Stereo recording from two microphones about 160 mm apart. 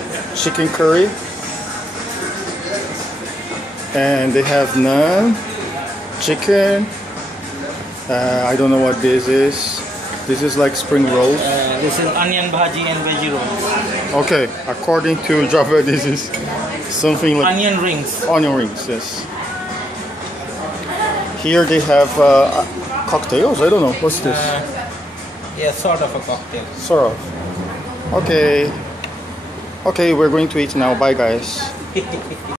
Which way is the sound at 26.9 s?
10° left (ahead or behind).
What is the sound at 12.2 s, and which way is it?
A man's voice, 60° right (ahead or behind).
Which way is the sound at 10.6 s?
10° left (ahead or behind).